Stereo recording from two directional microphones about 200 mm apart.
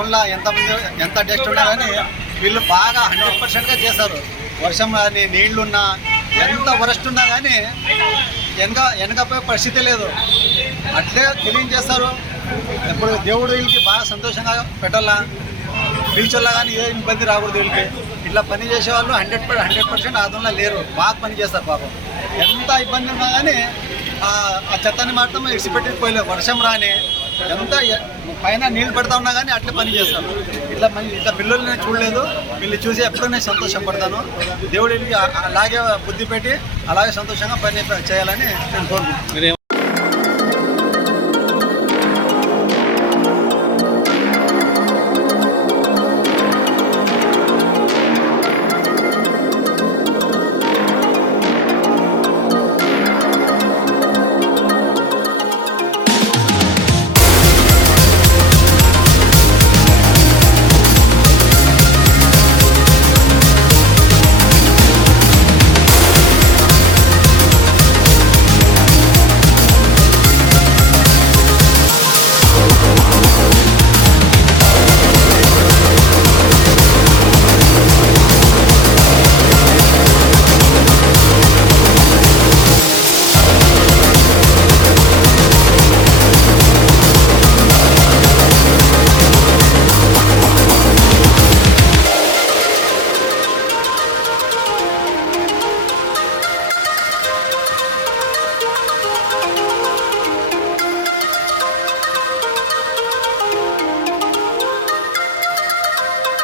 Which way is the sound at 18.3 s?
5° right (ahead or behind).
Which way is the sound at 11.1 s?
25° right (ahead or behind).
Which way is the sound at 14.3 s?
25° right (ahead or behind).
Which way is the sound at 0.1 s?
25° right (ahead or behind).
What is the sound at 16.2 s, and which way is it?
Speech, 25° right (ahead or behind).